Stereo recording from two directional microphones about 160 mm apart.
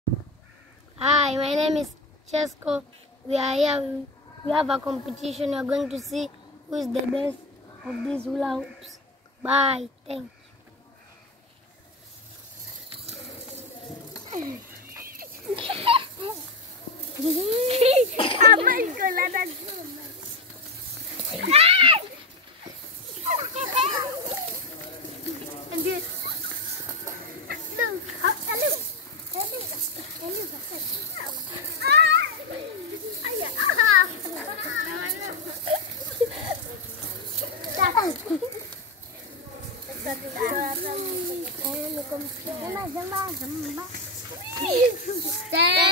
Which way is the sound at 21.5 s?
40° right (ahead or behind).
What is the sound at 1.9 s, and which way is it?
A woman's voice, centre (ahead or behind).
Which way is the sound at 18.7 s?
60° right (ahead or behind).